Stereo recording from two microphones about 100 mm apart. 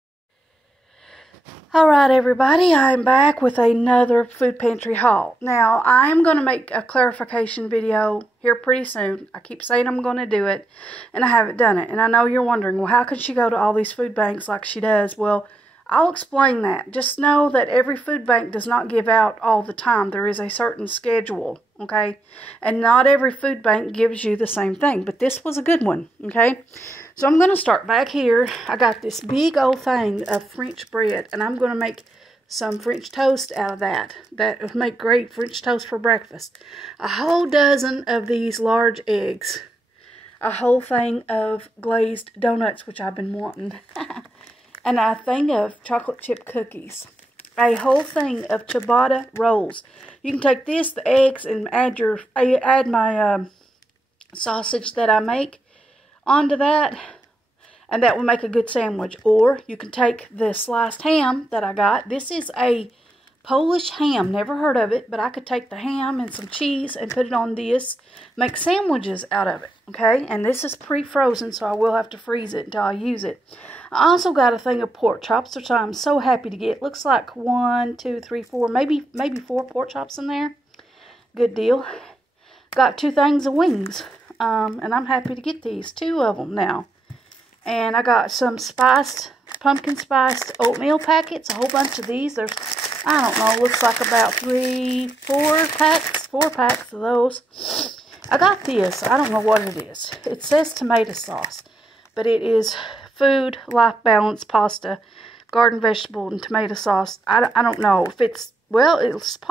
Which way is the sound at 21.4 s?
5° left (ahead or behind).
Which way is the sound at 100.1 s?
Centre (ahead or behind).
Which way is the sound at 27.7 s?
Centre (ahead or behind).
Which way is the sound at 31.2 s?
Centre (ahead or behind).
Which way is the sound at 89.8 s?
40° left (ahead or behind).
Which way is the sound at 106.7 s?
5° left (ahead or behind).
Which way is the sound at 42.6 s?
15° left (ahead or behind).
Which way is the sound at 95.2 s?
25° left (ahead or behind).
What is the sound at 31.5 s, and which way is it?
Speech, 10° right (ahead or behind).